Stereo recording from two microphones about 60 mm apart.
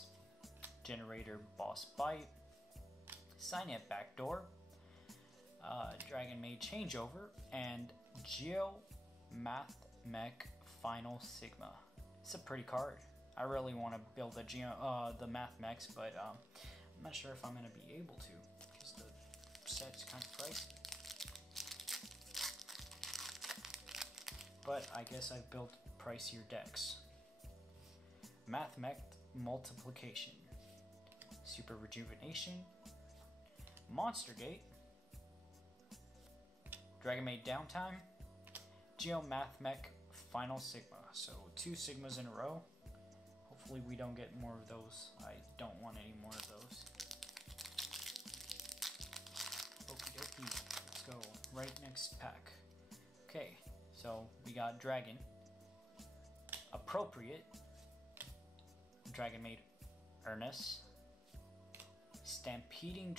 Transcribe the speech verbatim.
generator boss bite, Cynet backdoor, uh, Dragon Maid changeover, and Geomath Mech Final Sigma. It's a pretty card. I really want to build the Geo, uh, the Math Mechs, but um, I'm not sure if I'm going to be able to because the set's kind of pricey. But I guess I've built pricier decks. Math Mech Multiplication, Super Rejuvenation, Monster Gate, Dragon Maid Downtime, Geomath Mech Final Sigma. So two Sigmas in a row. Hopefully we don't get more of those. I don't want any more of those. Okie dokie. Let's go. Right next pack. Okay, so we got Dragon. Appropriate. Dragon Maid Ernest. Stampeding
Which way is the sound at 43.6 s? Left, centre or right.
Centre.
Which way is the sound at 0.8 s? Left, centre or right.
Centre.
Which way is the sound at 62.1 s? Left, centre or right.
Centre.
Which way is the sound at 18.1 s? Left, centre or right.
Centre.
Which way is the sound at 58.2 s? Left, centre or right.
Right.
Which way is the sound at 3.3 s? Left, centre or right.
Centre.